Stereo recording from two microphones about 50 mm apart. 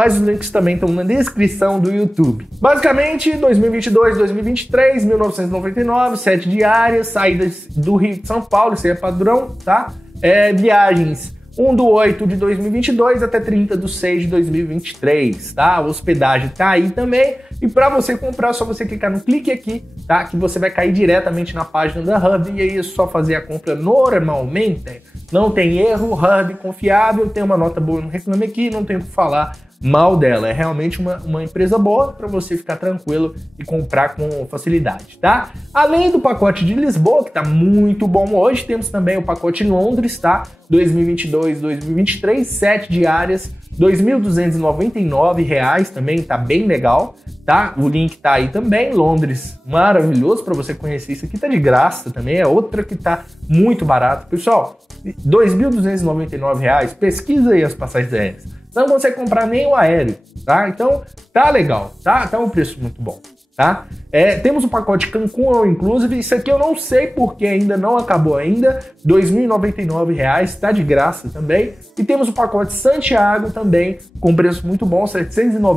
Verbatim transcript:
mas os links também estão na descrição do YouTube. Basicamente, dois mil e vinte e dois, dois mil e vinte e três, mil novecentos e noventa e nove, sete diárias, saídas do Rio de São Paulo, isso aí é padrão, tá? É, viagens um do oito de dois mil e vinte e dois até trinta do seis de dois mil e vinte e três, tá? A hospedagem tá aí também. E para você comprar, é só você clicar no clique aqui, tá? Que você vai cair diretamente na página da Hub e aí é só fazer a compra normalmente. Não tem erro, Hub confiável, tem uma nota boa no Reclame Aqui, não tem o que falar mal dela. É realmente uma, uma empresa boa para você ficar tranquilo e comprar com facilidade, tá? Além do pacote de Lisboa, que tá muito bom hoje, temos também o pacote Londres, tá? dois mil e vinte e dois, dois mil e vinte e três, sete diárias, dois mil duzentos e noventa e nove reais também, tá bem legal, tá? O link tá aí também, Londres, maravilhoso para você conhecer, isso aqui tá de graça também, é outra que tá muito barato. Pessoal, dois mil duzentos e noventa e nove reais, pesquisa aí as passagens aéreas, não consegue comprar nem o aéreo, tá? Então, tá legal, tá? Tá um preço muito bom, tá? É, temos o pacote Cancún, inclusive, isso aqui eu não sei porque ainda não acabou ainda, dois mil e noventa e nove reais, tá de graça também. E temos o pacote Santiago também, com preço muito bom, setecentos e noventa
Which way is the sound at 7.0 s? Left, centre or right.
Right.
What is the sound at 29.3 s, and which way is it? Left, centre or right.
Speech, centre.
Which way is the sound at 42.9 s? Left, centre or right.
Centre.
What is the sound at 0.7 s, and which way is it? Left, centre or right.
A man's voice, centre.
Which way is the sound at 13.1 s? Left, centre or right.
Centre.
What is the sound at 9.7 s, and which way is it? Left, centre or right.
A man's voice, centre.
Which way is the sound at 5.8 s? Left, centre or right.
Centre.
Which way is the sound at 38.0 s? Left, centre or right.
Centre.